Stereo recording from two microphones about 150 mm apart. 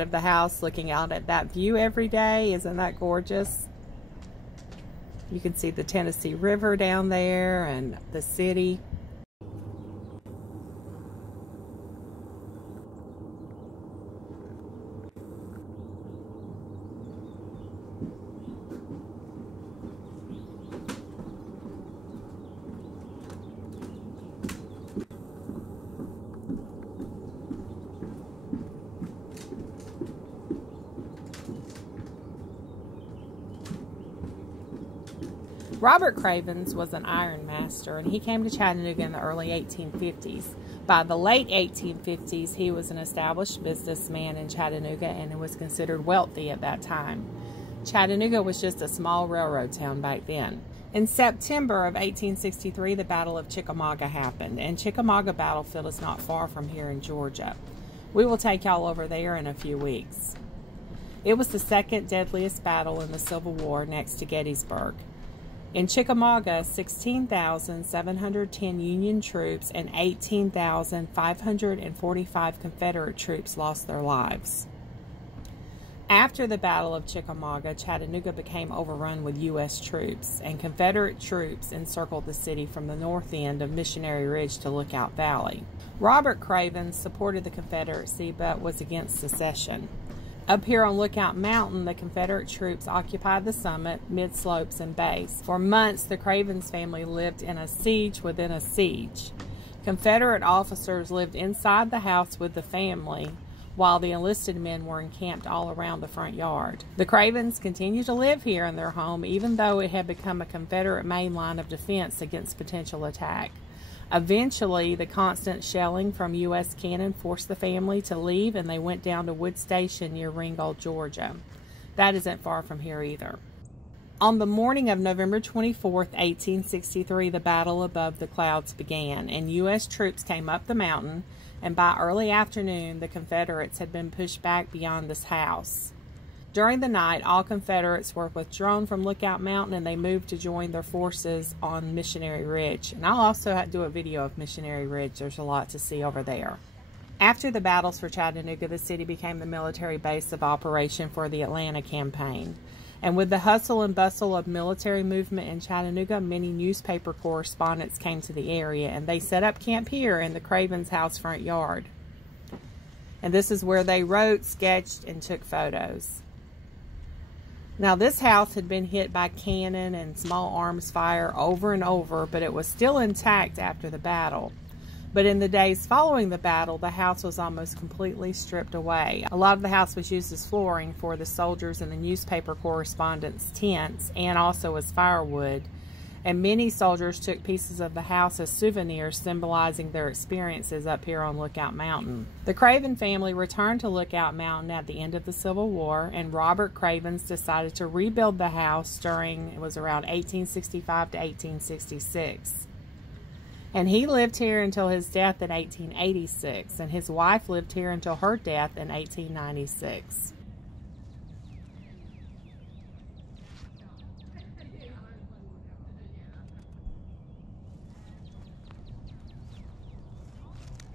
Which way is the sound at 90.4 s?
30° left (ahead or behind).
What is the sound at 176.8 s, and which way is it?
Speech, 25° left (ahead or behind).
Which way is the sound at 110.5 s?
25° left (ahead or behind).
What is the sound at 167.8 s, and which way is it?
Speech, 25° left (ahead or behind).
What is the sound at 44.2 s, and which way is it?
A woman's voice, 35° left (ahead or behind).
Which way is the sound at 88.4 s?
35° left (ahead or behind).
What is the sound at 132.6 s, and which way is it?
A woman's voice, 30° left (ahead or behind).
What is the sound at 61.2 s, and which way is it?
A woman's voice, 35° left (ahead or behind).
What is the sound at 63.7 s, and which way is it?
A woman's voice, 40° left (ahead or behind).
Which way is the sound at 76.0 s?
35° left (ahead or behind).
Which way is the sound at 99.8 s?
30° left (ahead or behind).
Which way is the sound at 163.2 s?
25° left (ahead or behind).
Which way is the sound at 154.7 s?
25° left (ahead or behind).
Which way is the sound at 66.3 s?
35° left (ahead or behind).